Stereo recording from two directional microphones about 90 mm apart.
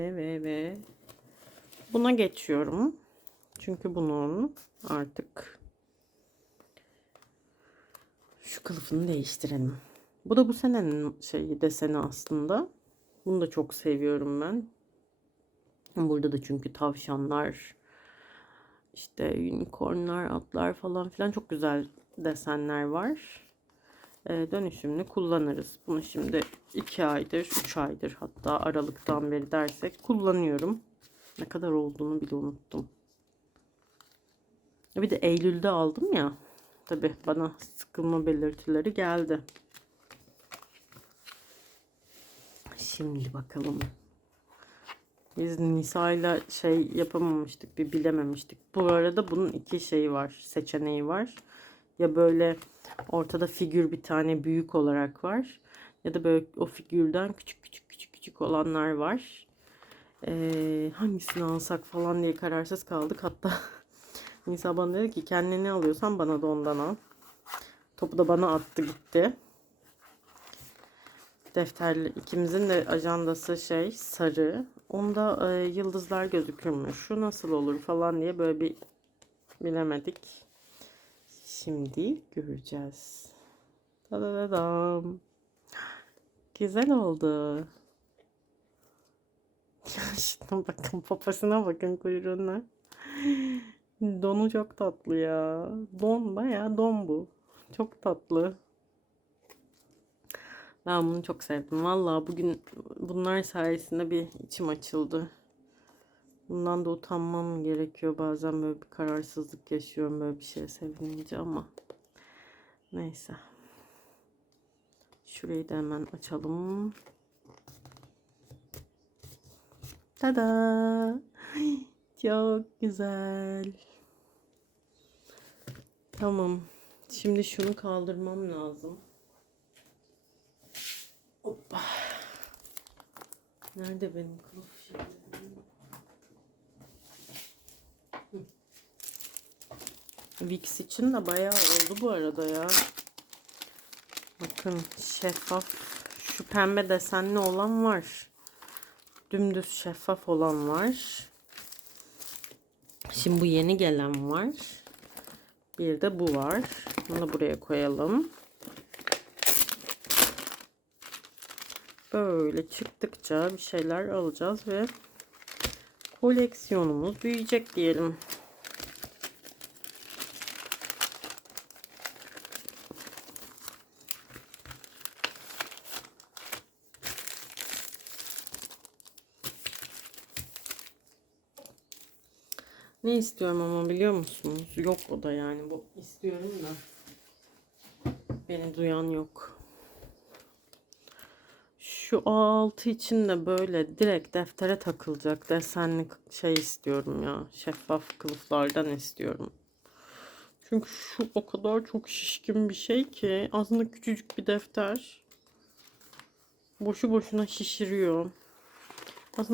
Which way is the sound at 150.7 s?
55° right (ahead or behind).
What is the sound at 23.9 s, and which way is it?
Speech, 25° right (ahead or behind).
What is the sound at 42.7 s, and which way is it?
Speech, 25° right (ahead or behind).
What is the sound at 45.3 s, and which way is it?
Speech, 30° right (ahead or behind).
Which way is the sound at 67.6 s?
40° right (ahead or behind).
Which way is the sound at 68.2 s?
25° right (ahead or behind).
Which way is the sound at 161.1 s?
5° left (ahead or behind).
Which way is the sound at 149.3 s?
35° right (ahead or behind).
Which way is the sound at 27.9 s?
15° right (ahead or behind).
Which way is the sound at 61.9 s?
35° right (ahead or behind).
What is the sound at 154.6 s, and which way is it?
Speech, 40° right (ahead or behind).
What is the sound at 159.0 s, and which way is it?
Crumpling, 15° left (ahead or behind).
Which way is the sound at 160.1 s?
5° right (ahead or behind).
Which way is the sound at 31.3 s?
20° right (ahead or behind).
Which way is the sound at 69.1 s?
40° right (ahead or behind).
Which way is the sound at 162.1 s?
20° right (ahead or behind).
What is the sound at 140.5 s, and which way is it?
Speech, 75° right (ahead or behind).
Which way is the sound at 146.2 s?
15° right (ahead or behind).